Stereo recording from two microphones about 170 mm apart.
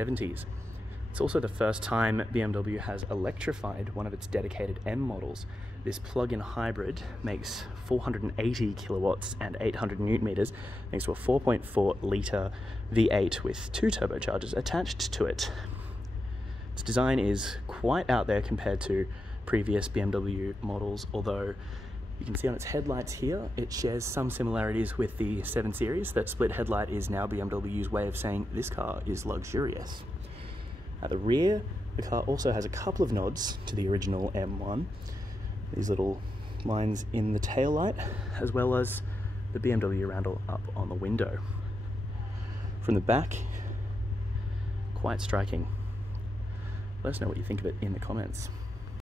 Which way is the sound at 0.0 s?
10° right (ahead or behind).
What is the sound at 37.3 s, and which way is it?
Speech, 50° right (ahead or behind).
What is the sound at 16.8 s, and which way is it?
Speech, 5° right (ahead or behind).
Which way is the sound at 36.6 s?
30° right (ahead or behind).